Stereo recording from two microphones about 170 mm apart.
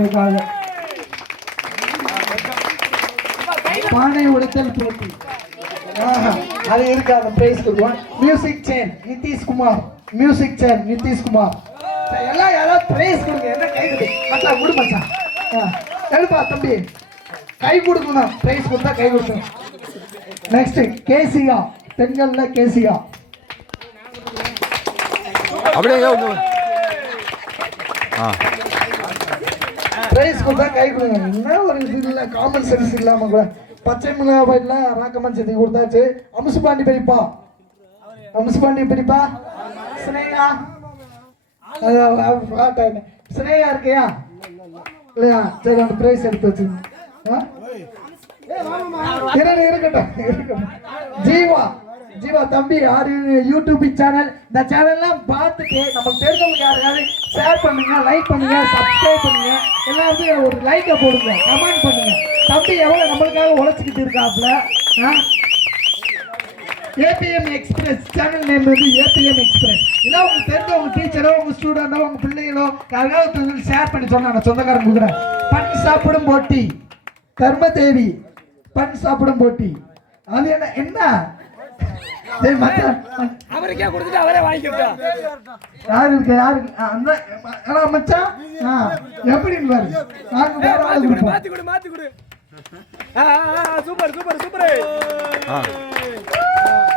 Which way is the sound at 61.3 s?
30° left (ahead or behind).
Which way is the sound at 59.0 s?
Centre (ahead or behind).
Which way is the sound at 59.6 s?
25° left (ahead or behind).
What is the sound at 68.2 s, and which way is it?
Speech, 45° left (ahead or behind).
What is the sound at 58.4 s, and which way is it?
Speech, 15° right (ahead or behind).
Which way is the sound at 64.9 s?
40° left (ahead or behind).